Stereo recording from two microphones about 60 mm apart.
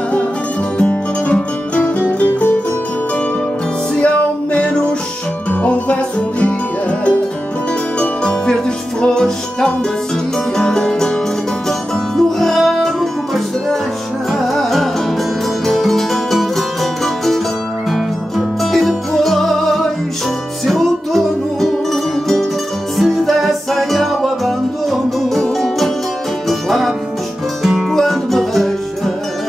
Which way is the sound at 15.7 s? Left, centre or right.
Centre.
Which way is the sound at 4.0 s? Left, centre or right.
Centre.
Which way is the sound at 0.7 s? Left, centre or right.
Centre.